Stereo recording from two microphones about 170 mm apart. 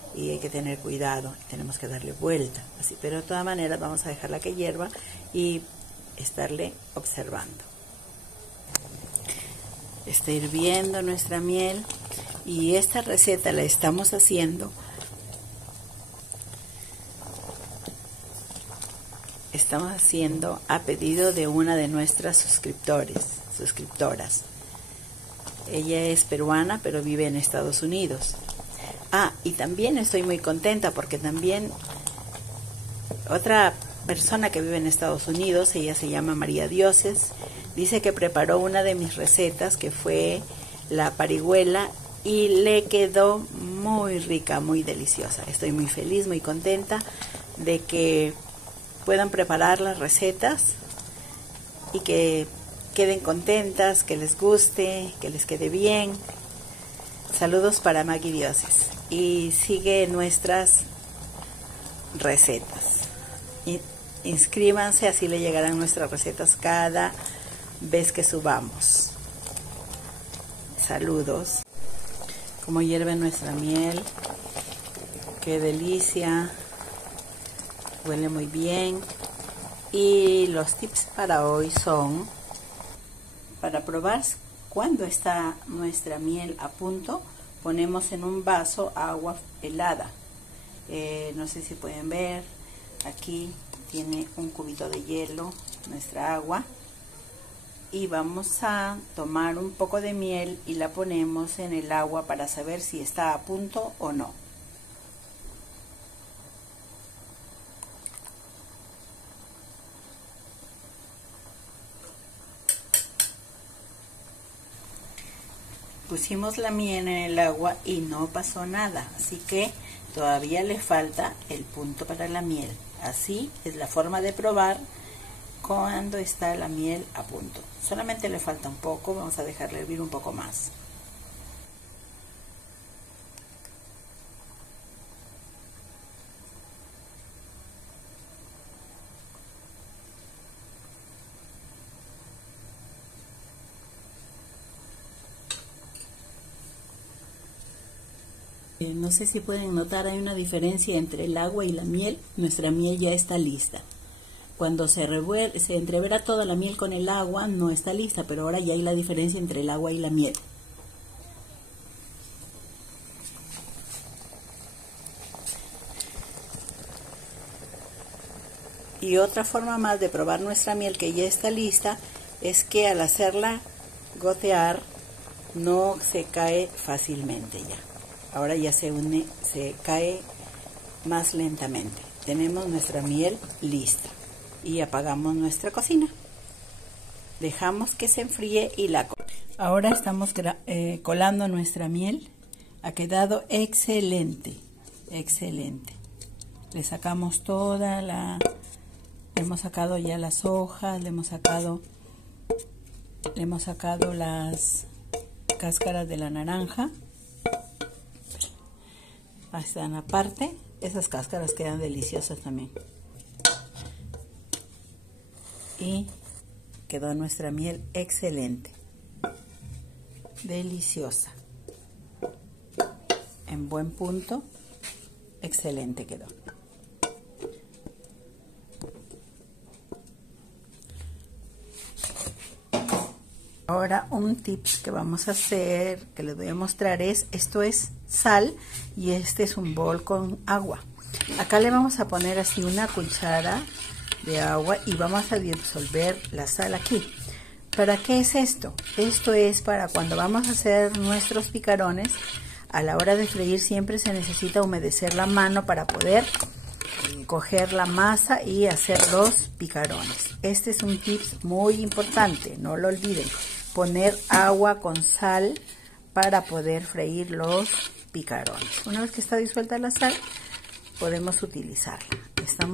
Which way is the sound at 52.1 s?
Centre (ahead or behind).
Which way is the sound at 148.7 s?
20° left (ahead or behind).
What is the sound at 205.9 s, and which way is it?
Speech, 5° left (ahead or behind).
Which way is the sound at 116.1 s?
Centre (ahead or behind).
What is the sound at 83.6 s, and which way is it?
Speech, 5° left (ahead or behind).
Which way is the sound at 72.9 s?
Centre (ahead or behind).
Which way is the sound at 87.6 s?
5° left (ahead or behind).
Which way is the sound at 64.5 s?
Centre (ahead or behind).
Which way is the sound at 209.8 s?
Centre (ahead or behind).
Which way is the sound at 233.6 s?
10° left (ahead or behind).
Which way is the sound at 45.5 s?
Centre (ahead or behind).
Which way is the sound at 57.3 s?
Centre (ahead or behind).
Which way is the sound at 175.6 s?
10° right (ahead or behind).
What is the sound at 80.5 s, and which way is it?
Speech, centre (ahead or behind).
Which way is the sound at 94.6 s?
Centre (ahead or behind).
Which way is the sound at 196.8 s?
5° left (ahead or behind).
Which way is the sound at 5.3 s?
45° right (ahead or behind).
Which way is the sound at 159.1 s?
25° left (ahead or behind).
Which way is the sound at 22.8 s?
Centre (ahead or behind).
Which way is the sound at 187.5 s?
10° right (ahead or behind).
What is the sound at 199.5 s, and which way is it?
Speech, 10° left (ahead or behind).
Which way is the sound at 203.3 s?
5° left (ahead or behind).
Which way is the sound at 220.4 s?
5° right (ahead or behind).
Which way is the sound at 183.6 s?
5° left (ahead or behind).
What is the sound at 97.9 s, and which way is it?
Speech, centre (ahead or behind).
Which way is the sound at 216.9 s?
10° right (ahead or behind).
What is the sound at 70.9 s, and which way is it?
Speech, centre (ahead or behind).